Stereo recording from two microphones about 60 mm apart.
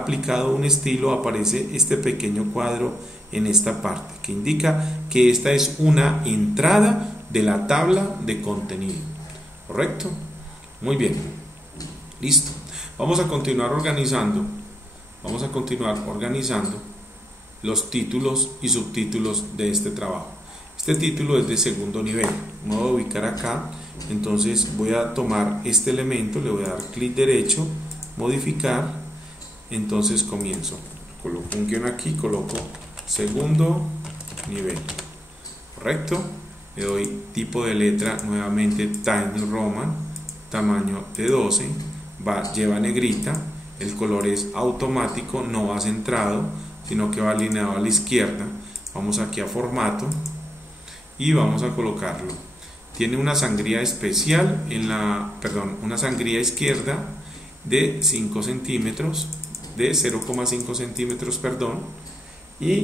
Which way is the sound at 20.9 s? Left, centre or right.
Centre.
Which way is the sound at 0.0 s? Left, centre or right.
Centre.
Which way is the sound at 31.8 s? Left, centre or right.
Centre.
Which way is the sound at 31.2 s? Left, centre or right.
Centre.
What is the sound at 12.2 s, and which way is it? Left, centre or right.
A man's voice, centre.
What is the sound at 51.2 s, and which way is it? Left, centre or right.
Speech, centre.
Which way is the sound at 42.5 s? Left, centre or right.
Centre.